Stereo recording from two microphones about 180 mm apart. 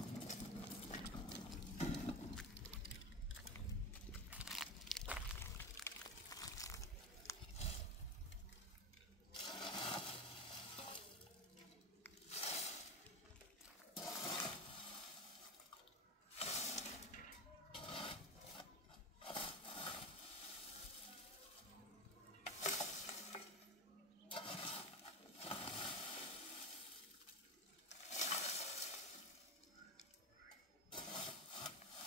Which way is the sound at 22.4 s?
40° left (ahead or behind).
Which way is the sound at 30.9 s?
25° left (ahead or behind).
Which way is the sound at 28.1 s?
40° left (ahead or behind).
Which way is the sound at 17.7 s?
30° left (ahead or behind).